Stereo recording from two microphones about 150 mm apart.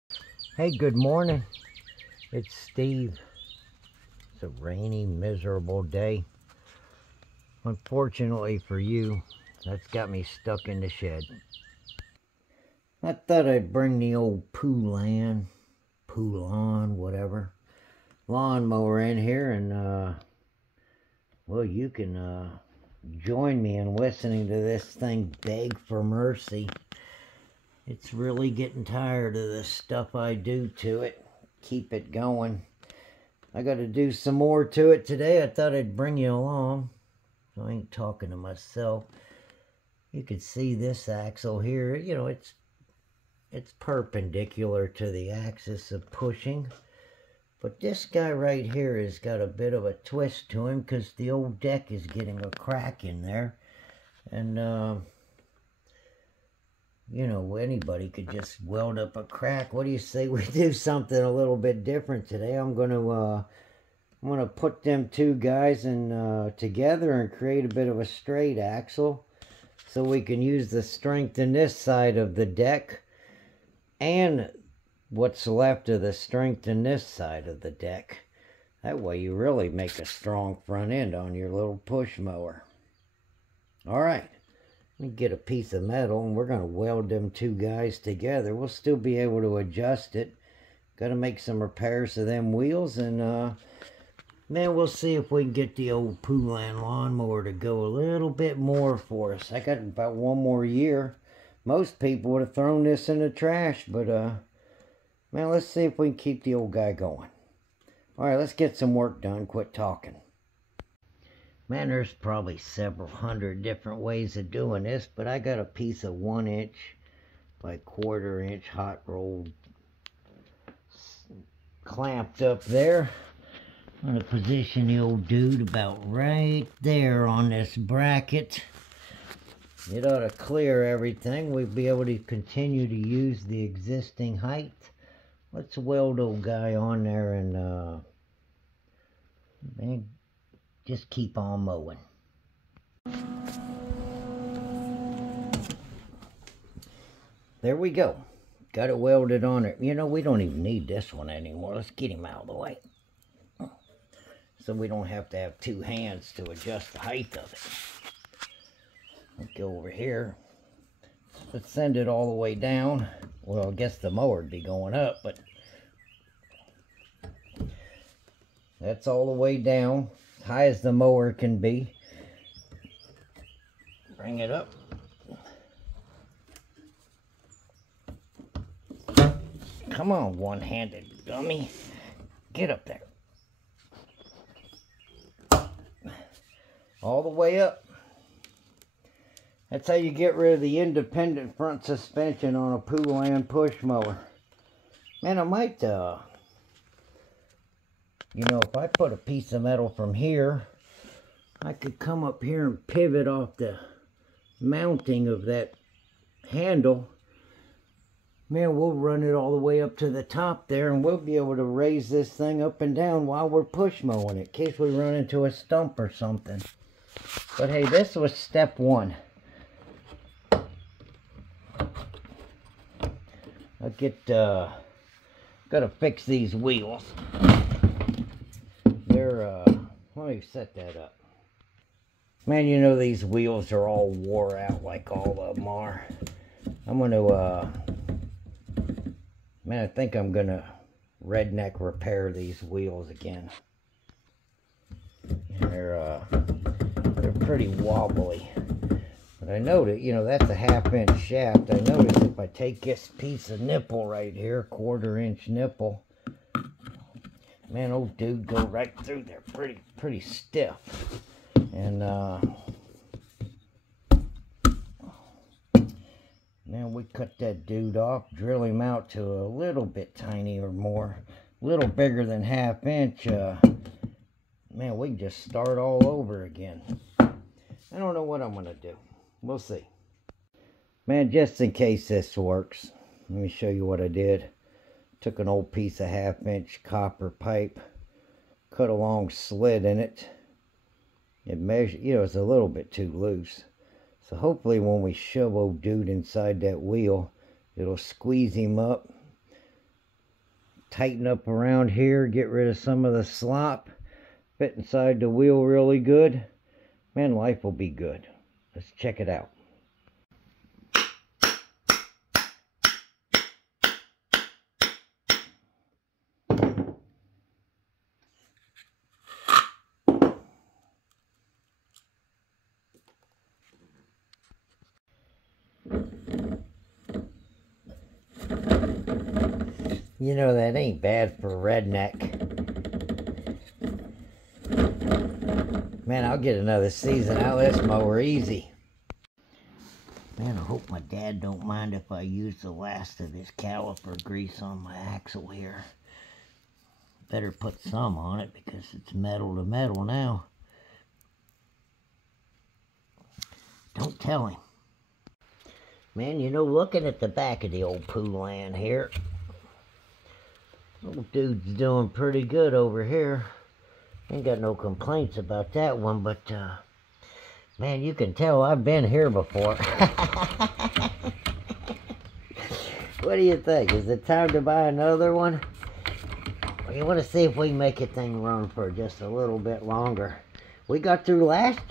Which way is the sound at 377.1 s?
25° left (ahead or behind).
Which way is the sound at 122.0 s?
10° right (ahead or behind).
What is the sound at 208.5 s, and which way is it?
Speech, 25° right (ahead or behind).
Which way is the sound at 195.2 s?
20° right (ahead or behind).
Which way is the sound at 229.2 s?
15° left (ahead or behind).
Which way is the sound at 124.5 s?
90° right.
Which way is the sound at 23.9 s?
10° right (ahead or behind).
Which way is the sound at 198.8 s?
25° right (ahead or behind).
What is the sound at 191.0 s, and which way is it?
Speech, 5° left (ahead or behind).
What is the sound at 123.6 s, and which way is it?
Sniff, 50° right (ahead or behind).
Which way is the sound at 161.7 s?
10° left (ahead or behind).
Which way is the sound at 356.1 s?
15° left (ahead or behind).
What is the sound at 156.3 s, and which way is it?
Speech, centre (ahead or behind).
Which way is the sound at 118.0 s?
5° right (ahead or behind).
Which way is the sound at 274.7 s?
10° right (ahead or behind).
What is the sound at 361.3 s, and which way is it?
Speech, 30° left (ahead or behind).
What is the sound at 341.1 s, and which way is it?
Speech, 15° left (ahead or behind).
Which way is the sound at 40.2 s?
10° right (ahead or behind).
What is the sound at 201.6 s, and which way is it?
Speech, 25° right (ahead or behind).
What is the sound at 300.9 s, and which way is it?
A man's voice, 10° right (ahead or behind).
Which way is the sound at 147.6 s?
10° right (ahead or behind).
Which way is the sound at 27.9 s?
25° right (ahead or behind).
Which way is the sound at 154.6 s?
15° right (ahead or behind).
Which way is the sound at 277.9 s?
5° right (ahead or behind).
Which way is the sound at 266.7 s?
5° right (ahead or behind).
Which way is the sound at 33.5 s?
10° right (ahead or behind).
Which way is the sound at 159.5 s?
5° left (ahead or behind).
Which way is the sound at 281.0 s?
15° right (ahead or behind).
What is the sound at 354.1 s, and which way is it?
Speech, 15° left (ahead or behind).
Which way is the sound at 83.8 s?
15° right (ahead or behind).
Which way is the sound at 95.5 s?
25° right (ahead or behind).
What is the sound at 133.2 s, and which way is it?
Speech, 25° left (ahead or behind).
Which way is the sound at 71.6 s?
15° right (ahead or behind).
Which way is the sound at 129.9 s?
15° right (ahead or behind).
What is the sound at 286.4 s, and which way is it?
Speech, 15° right (ahead or behind).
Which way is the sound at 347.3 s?
25° left (ahead or behind).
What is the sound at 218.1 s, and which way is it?
Speech, 10° left (ahead or behind).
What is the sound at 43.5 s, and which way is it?
Speech, 10° right (ahead or behind).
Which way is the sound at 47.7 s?
10° right (ahead or behind).